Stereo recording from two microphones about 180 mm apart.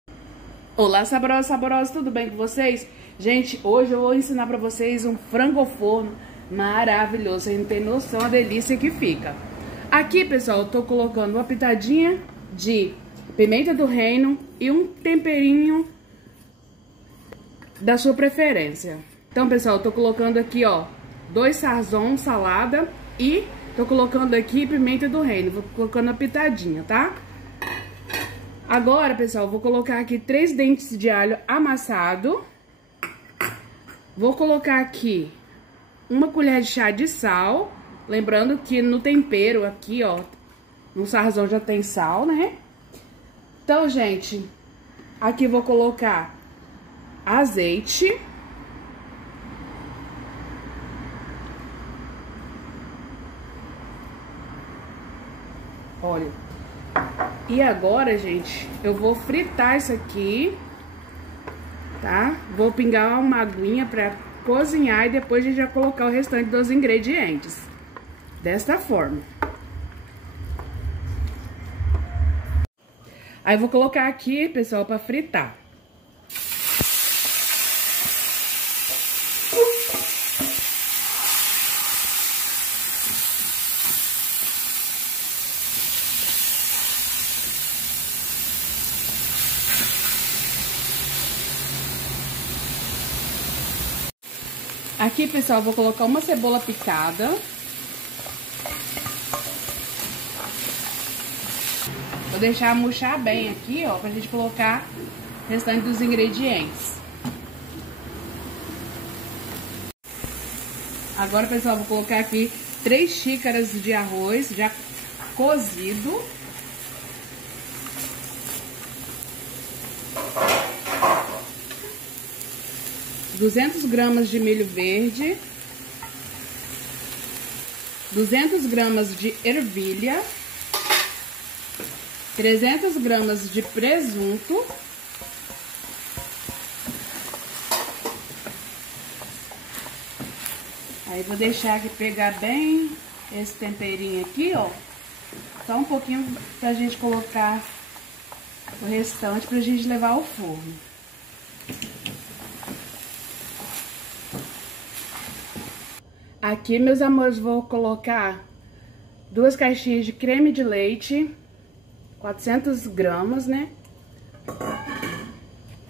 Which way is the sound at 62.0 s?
80° right.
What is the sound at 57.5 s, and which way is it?
Speech, 65° right (ahead or behind).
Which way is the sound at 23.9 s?
75° right (ahead or behind).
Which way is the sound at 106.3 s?
60° right (ahead or behind).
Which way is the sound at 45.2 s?
45° right (ahead or behind).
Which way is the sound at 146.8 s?
60° right (ahead or behind).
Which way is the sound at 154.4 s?
Centre (ahead or behind).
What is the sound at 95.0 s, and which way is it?
Sizzle, 60° right (ahead or behind).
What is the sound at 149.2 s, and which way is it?
A woman's voice, 60° right (ahead or behind).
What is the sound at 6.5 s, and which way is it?
Speech, 35° right (ahead or behind).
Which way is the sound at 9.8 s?
60° right (ahead or behind).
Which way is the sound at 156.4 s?
25° right (ahead or behind).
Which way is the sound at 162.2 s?
65° right (ahead or behind).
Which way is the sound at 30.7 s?
45° right (ahead or behind).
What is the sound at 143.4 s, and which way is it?
A woman's voice, 65° right (ahead or behind).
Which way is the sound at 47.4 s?
40° right (ahead or behind).